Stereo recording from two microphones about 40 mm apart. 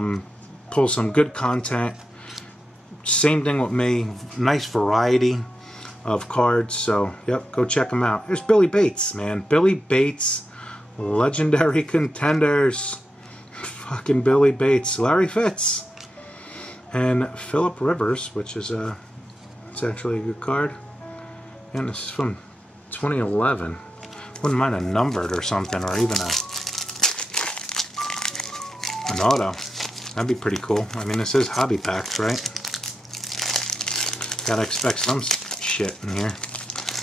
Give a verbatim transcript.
um, pull some good content. Same thing with me. Nice variety of cards. So, yep, go check them out. There's Billy Bates, man. Billy Bates, Legendary Contenders. Fucking Billy Bates. Larry Fitz. And Philip Rivers, which is a, it's actually a good card. And this is from twenty eleven. Wouldn't mind a numbered or something, or even a an auto. That'd be pretty cool. I mean, this is hobby packs, right? Gotta expect some shit in here.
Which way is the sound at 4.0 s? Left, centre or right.
Centre.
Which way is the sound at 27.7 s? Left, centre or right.
Centre.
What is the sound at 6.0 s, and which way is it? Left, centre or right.
Speech, left.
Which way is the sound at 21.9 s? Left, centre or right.
Left.